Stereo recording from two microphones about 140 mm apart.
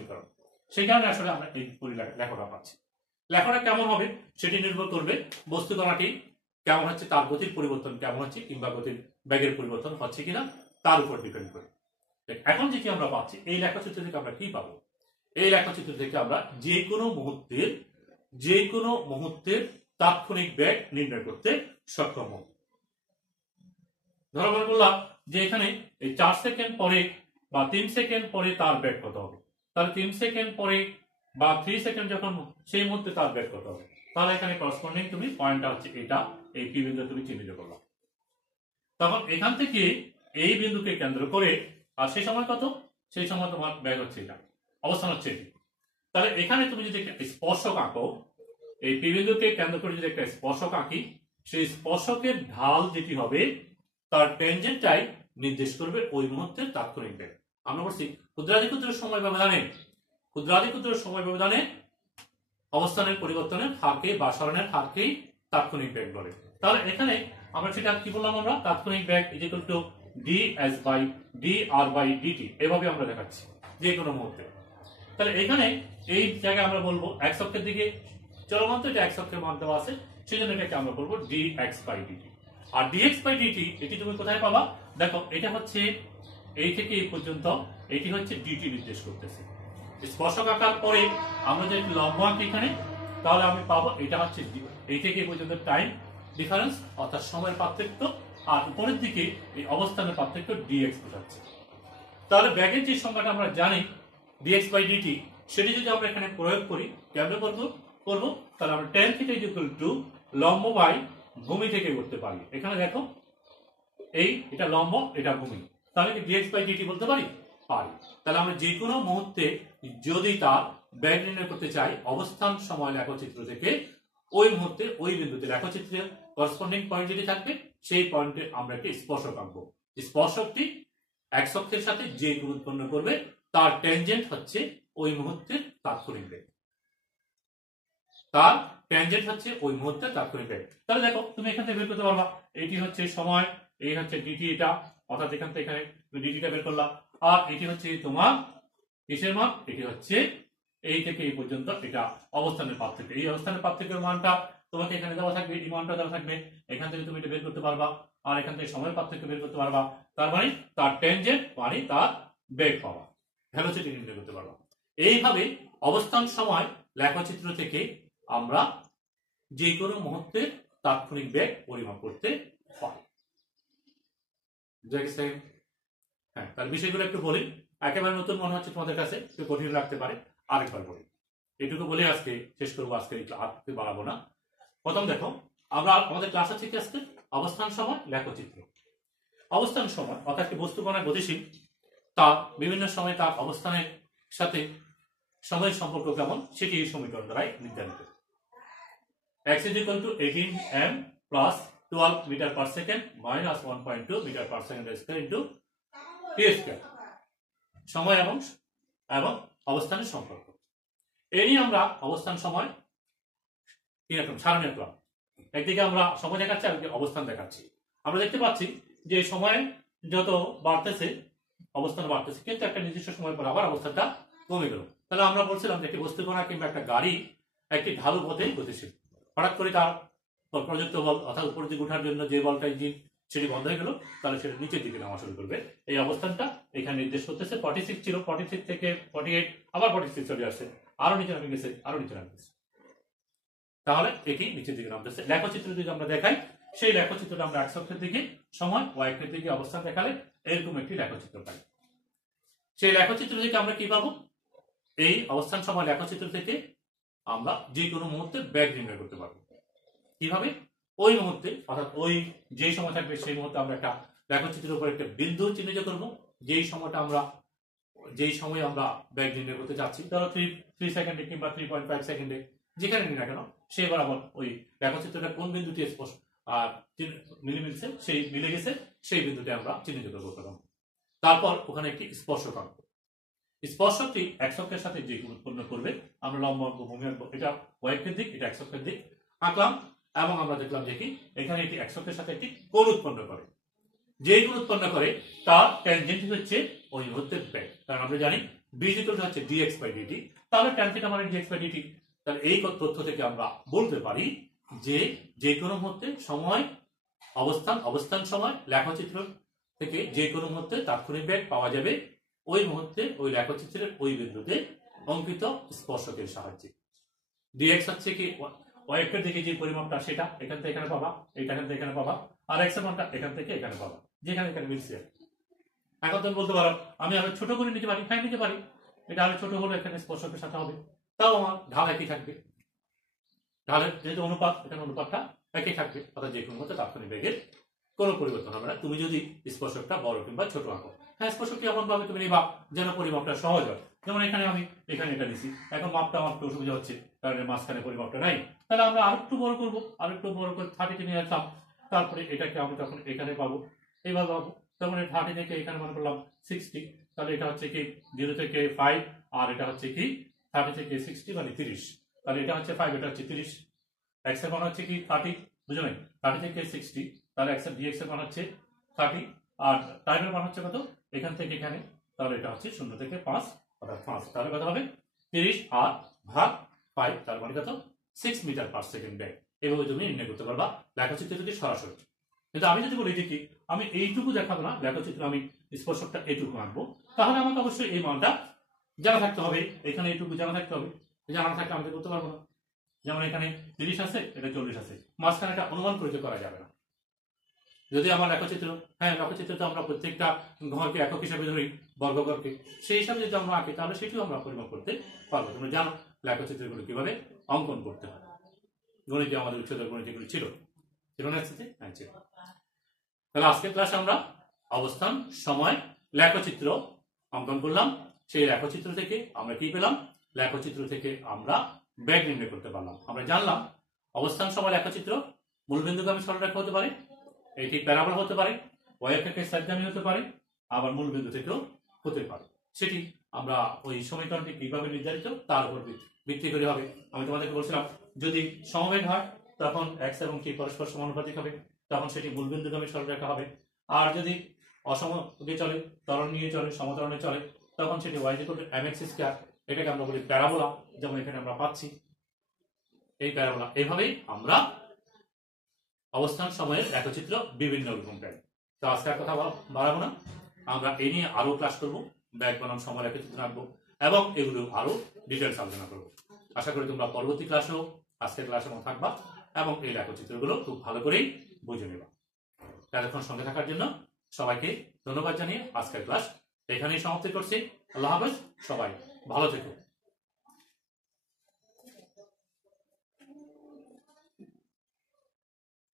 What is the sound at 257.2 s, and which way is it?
Speech, 25° left (ahead or behind).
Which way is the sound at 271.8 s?
25° left (ahead or behind).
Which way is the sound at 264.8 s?
25° left (ahead or behind).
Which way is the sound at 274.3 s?
20° left (ahead or behind).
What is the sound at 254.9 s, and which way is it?
Speech, 15° left (ahead or behind).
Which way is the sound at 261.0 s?
20° left (ahead or behind).